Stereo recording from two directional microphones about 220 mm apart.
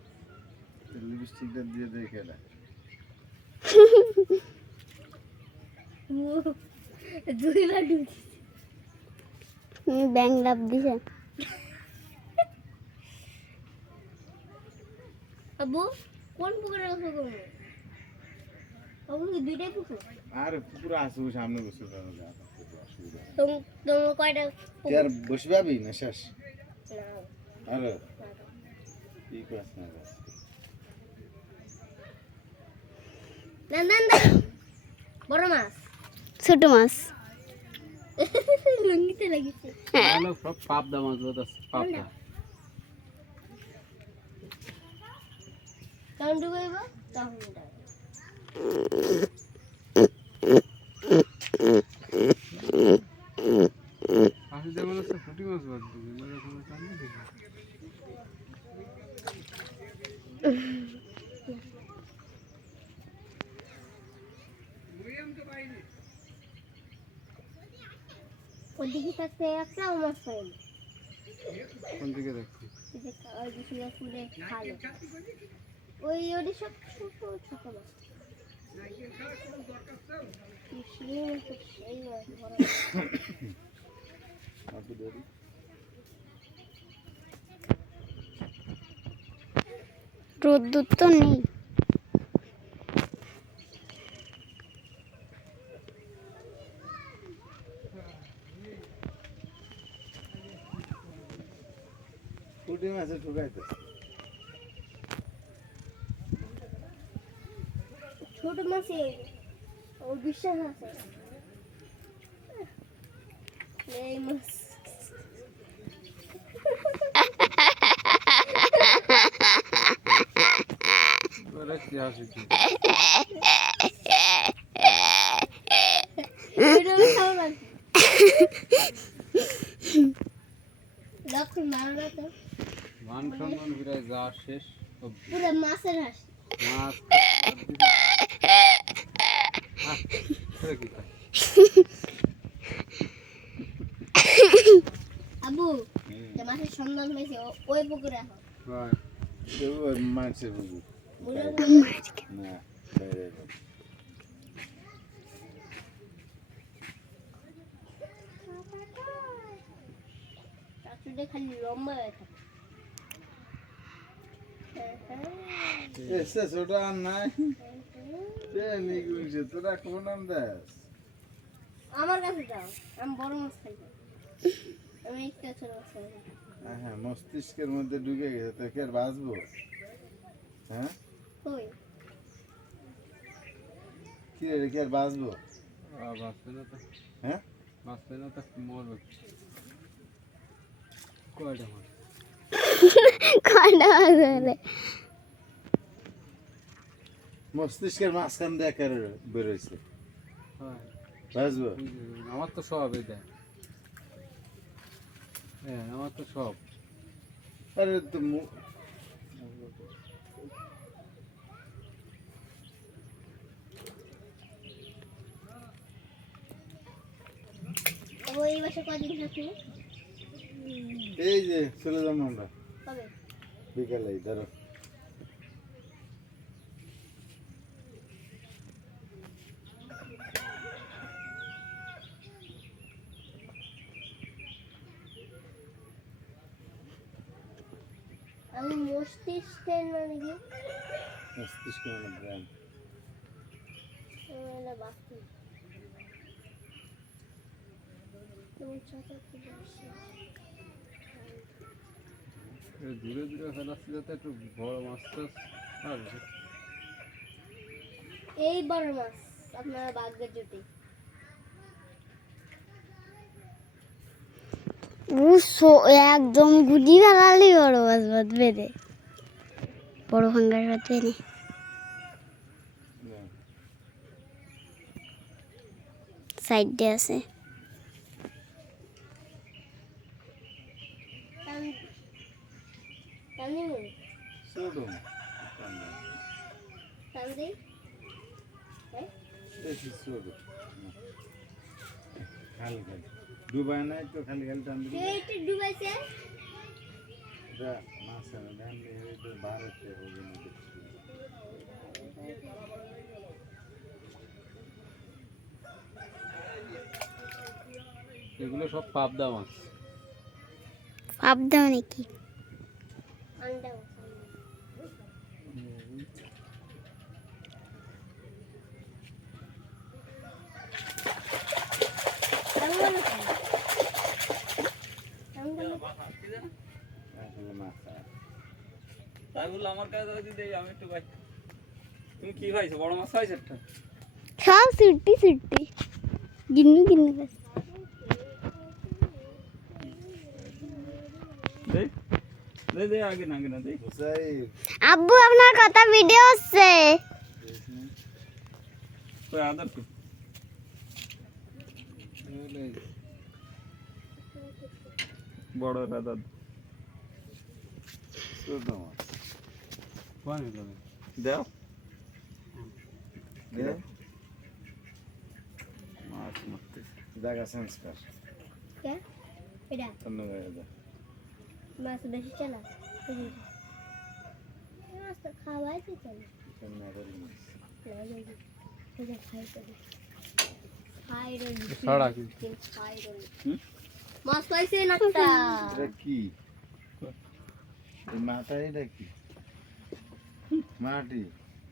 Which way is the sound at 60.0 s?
25° right (ahead or behind).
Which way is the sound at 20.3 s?
40° right (ahead or behind).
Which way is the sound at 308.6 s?
20° right (ahead or behind).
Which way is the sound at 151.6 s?
15° left (ahead or behind).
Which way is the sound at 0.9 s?
40° right (ahead or behind).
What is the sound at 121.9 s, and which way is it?
Sheep, 15° right (ahead or behind).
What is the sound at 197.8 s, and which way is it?
Speech, 20° right (ahead or behind).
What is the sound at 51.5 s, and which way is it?
Pig, 10° left (ahead or behind).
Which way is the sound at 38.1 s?
20° right (ahead or behind).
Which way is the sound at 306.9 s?
5° left (ahead or behind).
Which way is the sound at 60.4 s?
35° right (ahead or behind).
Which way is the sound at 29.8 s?
35° right (ahead or behind).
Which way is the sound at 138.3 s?
10° right (ahead or behind).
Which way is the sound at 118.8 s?
5° left (ahead or behind).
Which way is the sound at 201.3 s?
20° right (ahead or behind).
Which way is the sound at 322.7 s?
25° right (ahead or behind).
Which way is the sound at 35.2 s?
40° right (ahead or behind).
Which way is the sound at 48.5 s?
15° left (ahead or behind).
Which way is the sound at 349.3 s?
20° right (ahead or behind).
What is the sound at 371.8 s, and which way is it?
A woman's voice, 30° right (ahead or behind).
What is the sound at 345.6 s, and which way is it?
A child's voice, 5° left (ahead or behind).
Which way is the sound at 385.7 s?
35° right (ahead or behind).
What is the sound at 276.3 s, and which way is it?
Whispering, 5° right (ahead or behind).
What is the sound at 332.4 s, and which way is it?
Speech, 40° right (ahead or behind).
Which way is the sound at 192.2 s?
Centre (ahead or behind).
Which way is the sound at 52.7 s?
15° left (ahead or behind).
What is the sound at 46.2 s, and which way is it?
Speech, 25° right (ahead or behind).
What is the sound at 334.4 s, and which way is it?
A child's voice, 10° right (ahead or behind).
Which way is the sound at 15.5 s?
35° right (ahead or behind).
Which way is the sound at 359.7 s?
15° right (ahead or behind).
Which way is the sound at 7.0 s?
40° right (ahead or behind).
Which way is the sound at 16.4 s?
35° right (ahead or behind).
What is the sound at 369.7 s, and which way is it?
A woman's voice, 35° right (ahead or behind).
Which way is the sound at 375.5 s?
35° right (ahead or behind).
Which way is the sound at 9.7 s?
10° right (ahead or behind).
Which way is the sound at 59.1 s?
20° left (ahead or behind).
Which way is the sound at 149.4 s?
25° right (ahead or behind).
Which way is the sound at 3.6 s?
5° right (ahead or behind).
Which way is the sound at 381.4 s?
5° right (ahead or behind).